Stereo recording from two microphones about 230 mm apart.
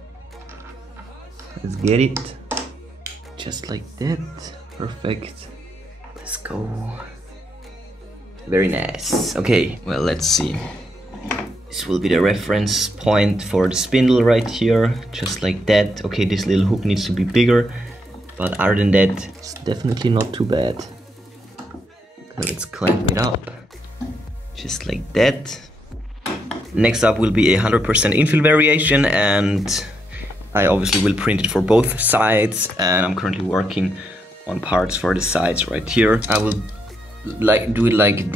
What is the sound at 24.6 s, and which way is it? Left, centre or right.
Speech, centre.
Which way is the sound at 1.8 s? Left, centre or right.
Right.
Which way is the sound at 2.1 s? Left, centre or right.
Centre.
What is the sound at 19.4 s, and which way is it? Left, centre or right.
Speech, centre.